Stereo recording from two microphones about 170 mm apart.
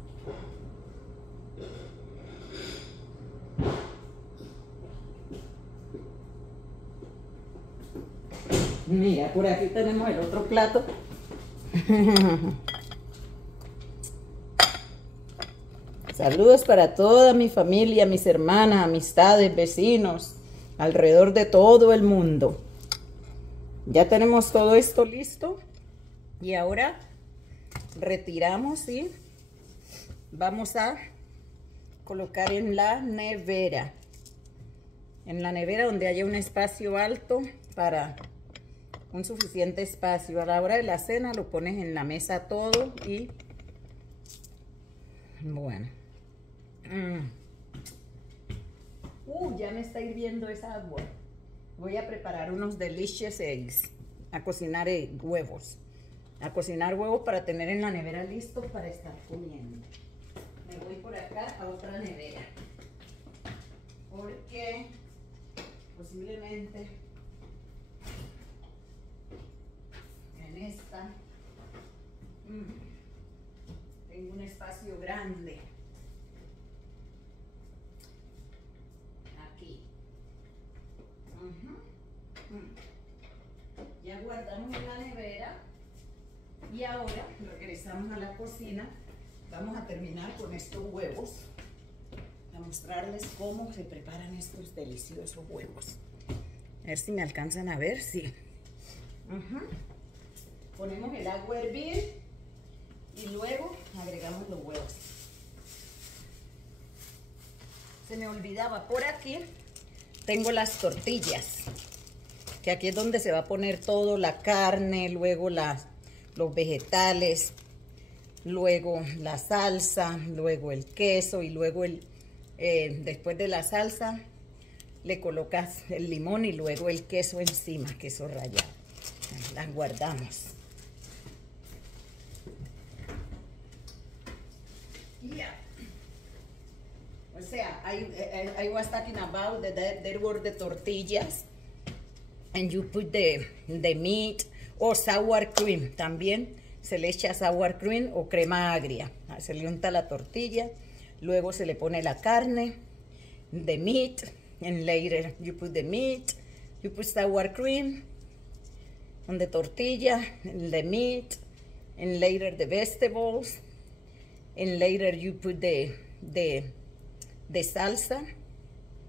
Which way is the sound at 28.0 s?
15° right (ahead or behind).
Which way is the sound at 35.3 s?
15° right (ahead or behind).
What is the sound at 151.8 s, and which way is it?
Speech, centre (ahead or behind).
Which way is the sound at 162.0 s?
20° right (ahead or behind).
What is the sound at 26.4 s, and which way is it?
A woman's voice, 15° right (ahead or behind).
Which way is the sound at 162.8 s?
Centre (ahead or behind).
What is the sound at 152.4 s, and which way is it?
A woman's voice, 30° left (ahead or behind).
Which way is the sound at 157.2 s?
5° right (ahead or behind).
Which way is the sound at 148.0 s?
5° right (ahead or behind).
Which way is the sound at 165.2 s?
5° right (ahead or behind).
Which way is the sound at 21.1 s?
10° right (ahead or behind).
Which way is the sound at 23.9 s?
25° right (ahead or behind).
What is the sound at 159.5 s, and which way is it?
A woman's voice, 35° left (ahead or behind).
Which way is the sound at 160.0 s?
Centre (ahead or behind).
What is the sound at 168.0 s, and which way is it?
Speech, centre (ahead or behind).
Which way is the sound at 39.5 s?
10° right (ahead or behind).